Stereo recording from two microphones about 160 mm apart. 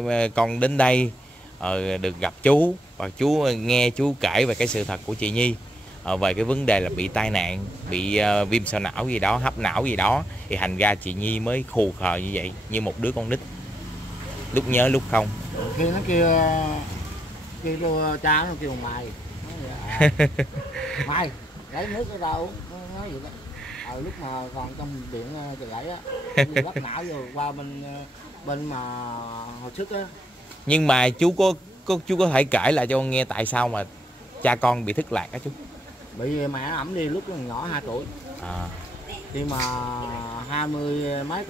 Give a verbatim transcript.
Con đến đây được gặp chú và chú nghe chú kể về cái sự thật của chị Nhi về cái vấn đề là bị tai nạn, bị viêm sọ não gì đó, hấp não gì đó, thì thành ra chị Nhi mới khù khờ như vậy, như một đứa con nít, lúc nhớ lúc không. Khi nó kêu kêu cha nó kêu mày mày lấy nước ở đâu nói vậy đó. Ở lúc mà còn trong điện Chợ Gãy á, lắp não rồi qua bên bên mà hồi sức á. Nhưng mà chú có, có chú có thể kể lại cho con nghe tại sao mà cha con bị thất lạc á chú? Bởi vì mẹ ẩm đi lúc nhỏ hai tuổi. À. Khi mà hai mươi mấy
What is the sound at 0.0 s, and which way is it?
Speech, 5° left (ahead or behind).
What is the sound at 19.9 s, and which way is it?
Speech, 5° left (ahead or behind).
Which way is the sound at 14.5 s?
15° left (ahead or behind).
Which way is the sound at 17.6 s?
65° left (ahead or behind).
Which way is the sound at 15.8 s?
50° left (ahead or behind).